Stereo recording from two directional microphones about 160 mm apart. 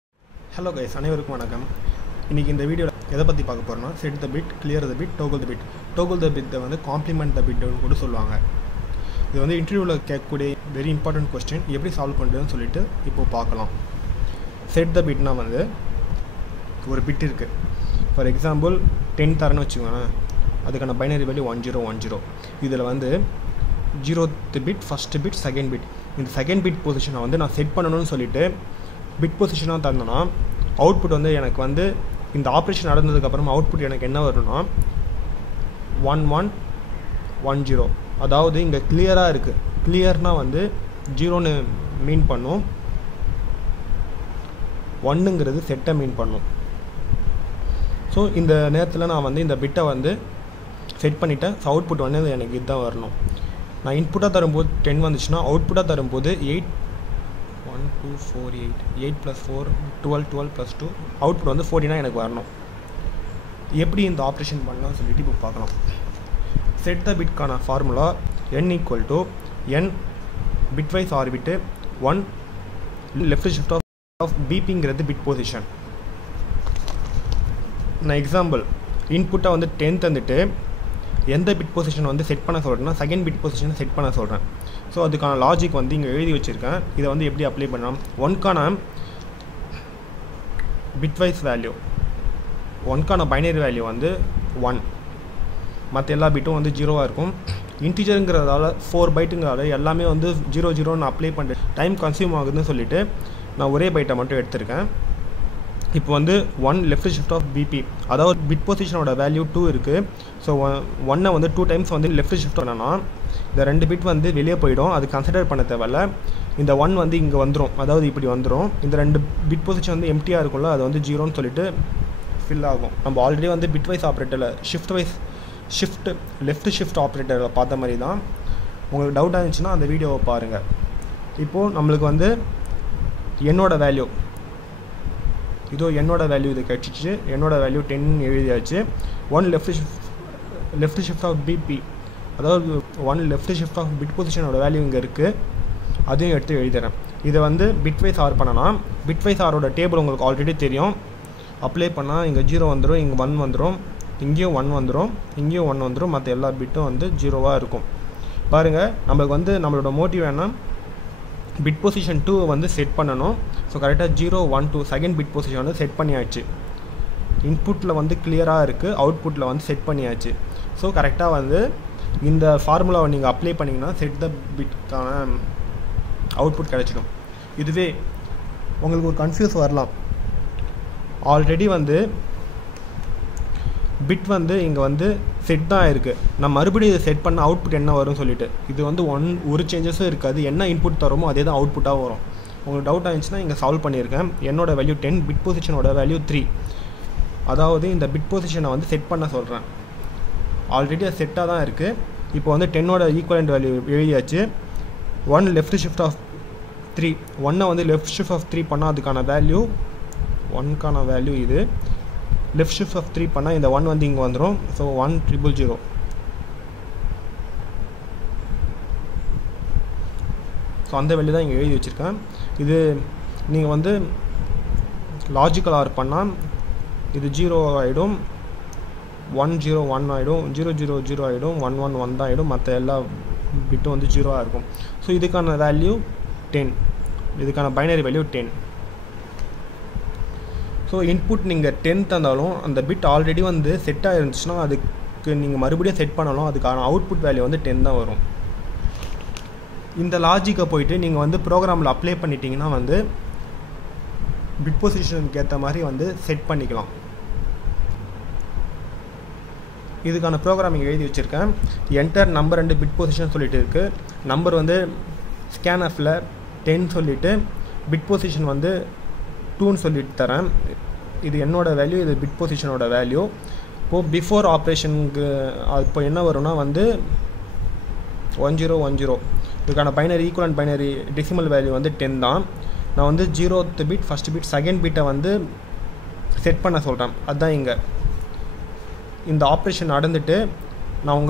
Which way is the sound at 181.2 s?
5° right (ahead or behind).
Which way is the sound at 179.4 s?
20° left (ahead or behind).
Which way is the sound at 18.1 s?
10° left (ahead or behind).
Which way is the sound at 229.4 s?
Centre (ahead or behind).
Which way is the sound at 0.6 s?
5° left (ahead or behind).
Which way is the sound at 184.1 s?
Centre (ahead or behind).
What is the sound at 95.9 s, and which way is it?
Speech, 5° left (ahead or behind).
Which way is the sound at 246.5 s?
5° left (ahead or behind).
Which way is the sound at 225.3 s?
5° left (ahead or behind).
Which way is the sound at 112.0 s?
5° left (ahead or behind).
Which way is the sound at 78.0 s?
5° left (ahead or behind).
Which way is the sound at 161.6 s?
Centre (ahead or behind).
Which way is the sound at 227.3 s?
Centre (ahead or behind).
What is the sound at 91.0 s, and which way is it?
Speech, centre (ahead or behind).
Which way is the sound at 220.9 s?
Centre (ahead or behind).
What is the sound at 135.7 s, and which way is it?
A man's voice, 5° left (ahead or behind).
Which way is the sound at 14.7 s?
Centre (ahead or behind).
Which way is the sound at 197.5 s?
5° left (ahead or behind).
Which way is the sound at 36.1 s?
10° left (ahead or behind).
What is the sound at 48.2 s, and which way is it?
A man's voice, 5° left (ahead or behind).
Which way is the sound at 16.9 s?
5° left (ahead or behind).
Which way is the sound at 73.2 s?
5° left (ahead or behind).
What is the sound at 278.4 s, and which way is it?
Speech, 5° left (ahead or behind).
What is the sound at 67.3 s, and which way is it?
A man's voice, 10° left (ahead or behind).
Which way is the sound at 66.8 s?
10° left (ahead or behind).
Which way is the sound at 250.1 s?
10° left (ahead or behind).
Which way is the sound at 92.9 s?
Centre (ahead or behind).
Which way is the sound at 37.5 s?
10° left (ahead or behind).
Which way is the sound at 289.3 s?
5° left (ahead or behind).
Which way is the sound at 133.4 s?
5° left (ahead or behind).